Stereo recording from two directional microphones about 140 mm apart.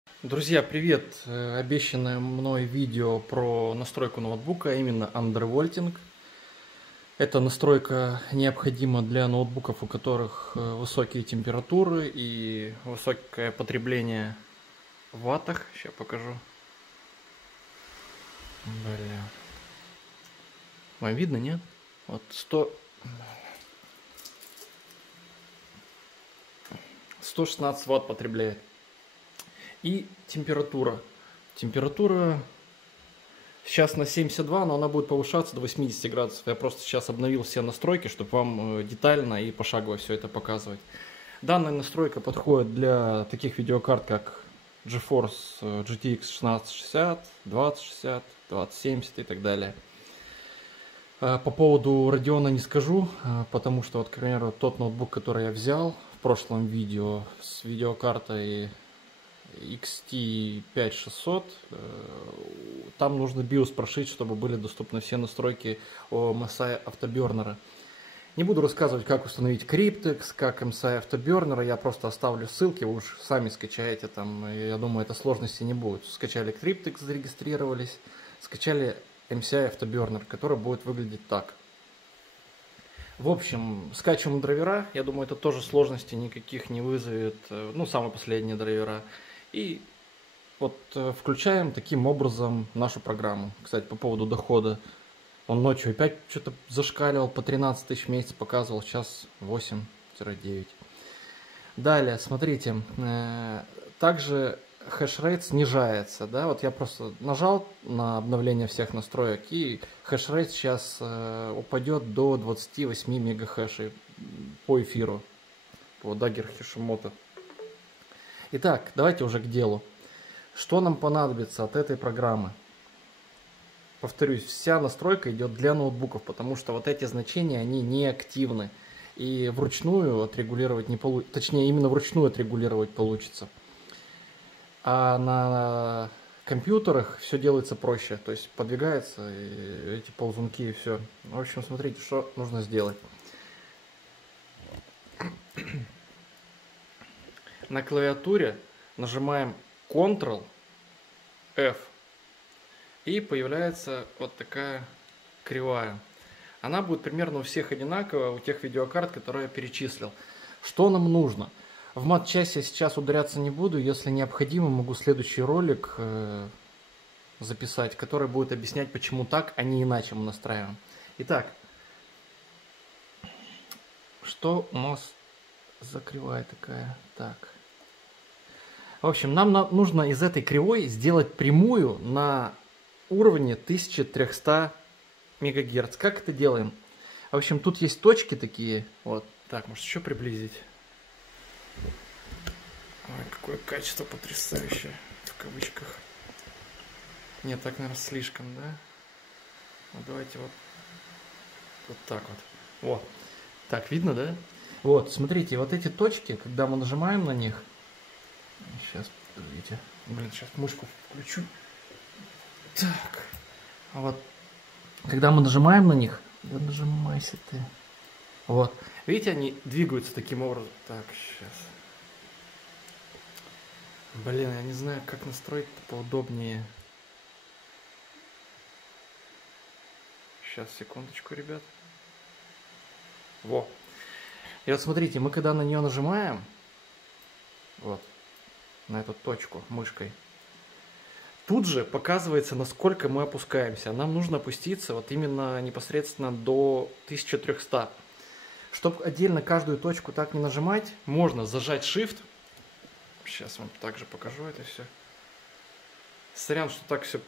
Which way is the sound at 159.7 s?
10° right (ahead or behind).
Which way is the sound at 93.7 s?
40° right (ahead or behind).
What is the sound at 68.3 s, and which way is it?
Speech, 25° right (ahead or behind).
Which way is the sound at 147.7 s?
5° right (ahead or behind).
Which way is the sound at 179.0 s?
35° right (ahead or behind).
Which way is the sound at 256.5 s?
5° left (ahead or behind).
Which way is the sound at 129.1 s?
30° right (ahead or behind).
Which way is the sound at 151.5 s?
Centre (ahead or behind).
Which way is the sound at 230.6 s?
10° left (ahead or behind).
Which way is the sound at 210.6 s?
30° left (ahead or behind).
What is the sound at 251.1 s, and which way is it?
Speech, 5° right (ahead or behind).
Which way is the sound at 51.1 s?
40° right (ahead or behind).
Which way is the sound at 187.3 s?
35° right (ahead or behind).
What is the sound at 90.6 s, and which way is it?
Speech, 45° right (ahead or behind).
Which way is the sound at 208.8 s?
25° right (ahead or behind).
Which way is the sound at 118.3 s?
30° right (ahead or behind).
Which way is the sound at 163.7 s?
35° right (ahead or behind).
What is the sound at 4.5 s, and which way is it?
Speech, 15° right (ahead or behind).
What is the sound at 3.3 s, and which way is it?
Speech, 10° right (ahead or behind).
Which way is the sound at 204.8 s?
35° right (ahead or behind).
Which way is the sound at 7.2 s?
35° right (ahead or behind).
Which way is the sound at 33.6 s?
80° left.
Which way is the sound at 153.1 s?
5° left (ahead or behind).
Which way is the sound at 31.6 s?
45° left (ahead or behind).